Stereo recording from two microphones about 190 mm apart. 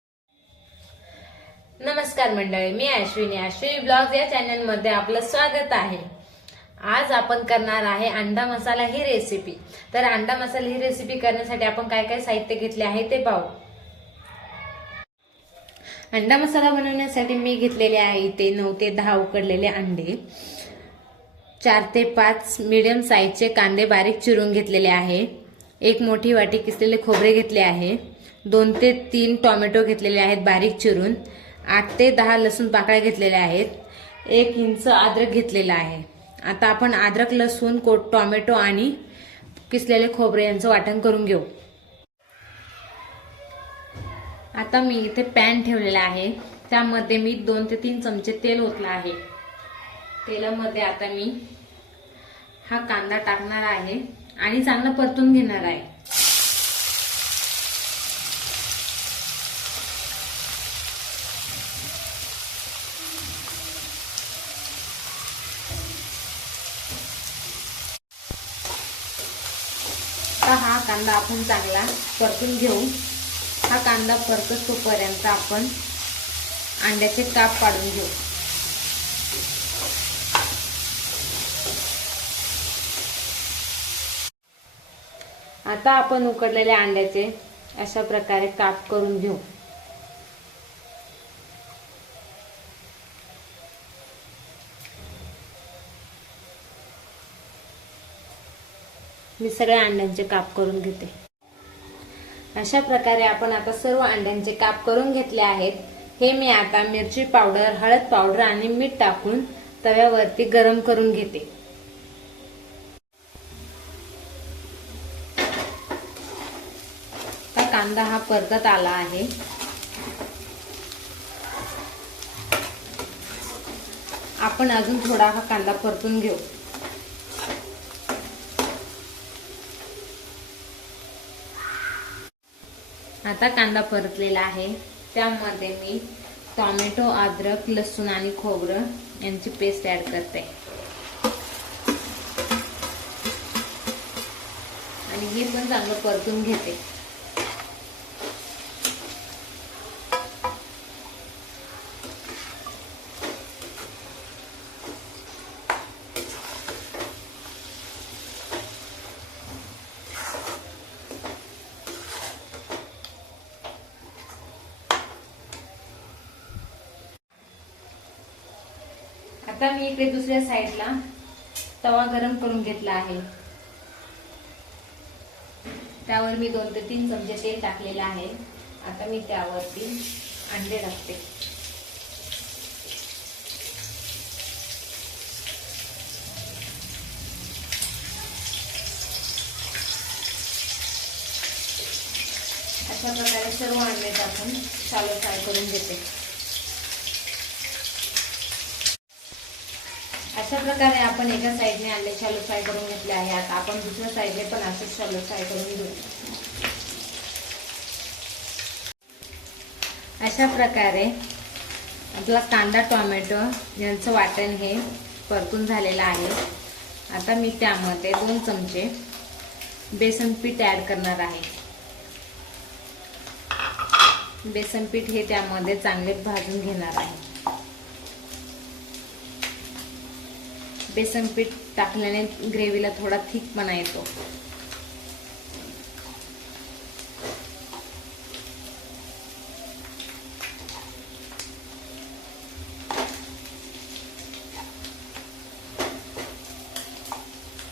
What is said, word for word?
नमस्कार मंडळी, मी अश्विनी अश्विनी ब्लॉग्स या चॅनल मध्ये आपलं स्वागत आहे। आज आपण करणार आहे अंडा मसाला ही रेसिपी। तर अंडा मसाला ही रेसिपी करण्यासाठी आपण काय काय साहित्य घेतले आहे ते पाहू। अंडा मसाला बनवण्यासाठी मी घेतलेले आहे इथे नऊ ते दहा उकडलेले अंडे, चार ते पाच मीडियम साईजचे कांदे बारीक चिरून घेतलेले आहे, एक मोठी वाटी किसलेले खोबरे घेतले आहे, दोन ते तीन टोमॅटो घेतलेले आहेत बारीक चिरून, आठ ते दहा लसूण पाकळ्या घेतलेल्या आहेत, एक इंच अद्रक घेतलेला आहे। आता आपण अद्रक, लसूण, टोमॅटो आणि किसलेले खोबरे यांचं वाटण करून घेऊ। आता मी इथे पॅन ठेवलेला आहे, त्यामध्ये मी दोन ते तीन चमचे तेल ओतलं आहे। तेलामध्ये आता मी हा कांदा टाकणार आहे आणि चांगलं परतून घेणार आहे। हा कांदा आपण चांगला परतून घेऊ। हा कांदा परतत होईपर्यंत आपण अंड्याचे काप पाडून घेऊ। आता आपण उकडलेल्या अंड्याचे अशा प्रकारे काप करून घेऊ। मी सगळ्या अंड्यांचे काप करून घेते। अशा प्रकारे आपण आता सर्व अंड्यांचे काप करून घेतले आहेत। हे मी आता मिरची पावडर, हळद पावडर आणि मीठ टाकून तव्यावरती गरम करून घेते। आता कांदा हा परतत आला आहे। आपण अजून थोडा हा कांदा परतून घेऊ। आता कांदा परतलेला आहे, त्यामध्ये मी टोमॅटो, अद्रक, लसूण आणि खोबरं यांची पेस्ट ऍड करते आणि हे पण चांगलं परतून घेते। आता मी इकडे दुसऱ्या साइडला तवा गरम करून घेतला आहे, त्यावर मी दोन ते तीन चमचे तेल टाकलेले आहे। आता मी त्यावरती अंडे टाकते। अशा प्रकारे सर्व अंडे टाकून चालू फ्राय करून घेते। अशा प्रकारे आपण एका साइडने अंडे शालो फ्राय करून घेतले आहे। आता आपण दुसऱ्या साइडने पण असे शालो फ्राय करून घेऊ। अशा प्रकारे आपला कांदा, टोमॅटो यांचं वाटण हे परतून झालेलं आहे। आता मी त्यामध्ये दोन चमचे बेसन पीठ ऍड करणार आहे। बेसन पीठ हे त्यामध्ये चांगले भाजून घेणार आहे। बेसन पीठ टाकल्याने ग्रेव्हीला थोडा थिकपणा येतो।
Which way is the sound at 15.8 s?
55° right (ahead or behind).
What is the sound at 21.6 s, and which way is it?
A woman's voice, 60° right (ahead or behind).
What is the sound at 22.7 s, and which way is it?
A woman's voice, 55° right (ahead or behind).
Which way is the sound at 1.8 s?
Centre (ahead or behind).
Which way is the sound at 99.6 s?
40° right (ahead or behind).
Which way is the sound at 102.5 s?
30° right (ahead or behind).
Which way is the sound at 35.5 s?
65° right (ahead or behind).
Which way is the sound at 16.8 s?
40° right (ahead or behind).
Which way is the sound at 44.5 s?
65° left (ahead or behind).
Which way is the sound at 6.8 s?
Centre (ahead or behind).